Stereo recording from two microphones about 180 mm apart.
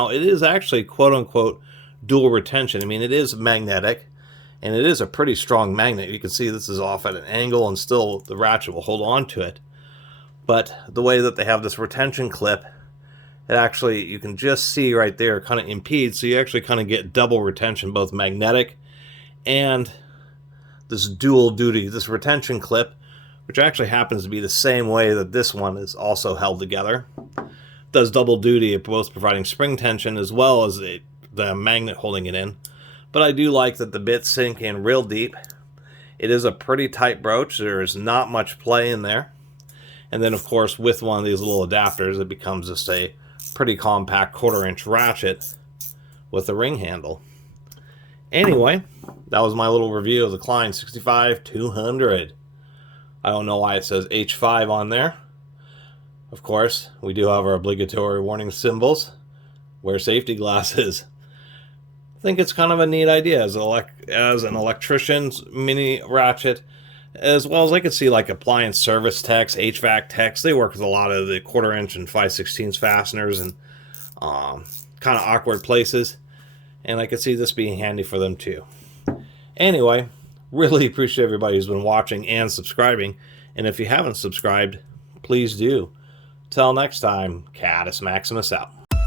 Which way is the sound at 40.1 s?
40° right (ahead or behind).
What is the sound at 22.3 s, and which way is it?
Speech, 20° right (ahead or behind).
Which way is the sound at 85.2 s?
35° right (ahead or behind).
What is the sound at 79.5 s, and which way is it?
Speech, 30° right (ahead or behind).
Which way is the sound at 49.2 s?
25° right (ahead or behind).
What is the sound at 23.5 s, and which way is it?
Speech, 50° right (ahead or behind).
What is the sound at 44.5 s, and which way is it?
Speech, 45° right (ahead or behind).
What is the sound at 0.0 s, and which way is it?
Speech, 35° right (ahead or behind).